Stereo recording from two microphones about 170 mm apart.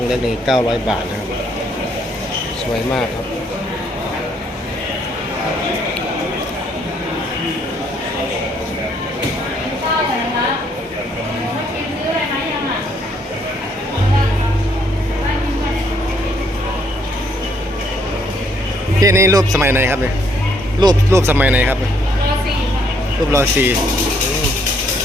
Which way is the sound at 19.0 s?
15° right (ahead or behind).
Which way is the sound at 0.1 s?
Centre (ahead or behind).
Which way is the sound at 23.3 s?
15° right (ahead or behind).